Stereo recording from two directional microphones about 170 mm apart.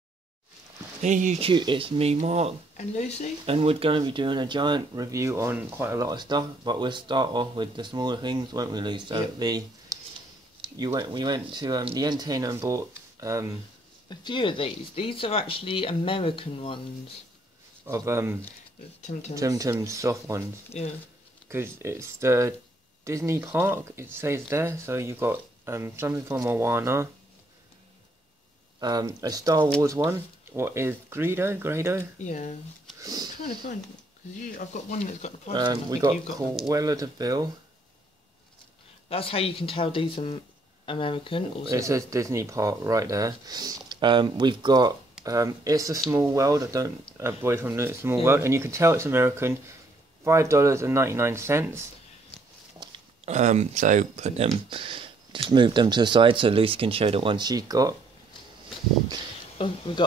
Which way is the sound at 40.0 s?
30° left (ahead or behind).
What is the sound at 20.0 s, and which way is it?
Speech, 15° right (ahead or behind).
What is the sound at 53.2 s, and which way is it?
Speech, 40° right (ahead or behind).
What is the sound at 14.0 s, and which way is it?
Speech, 25° left (ahead or behind).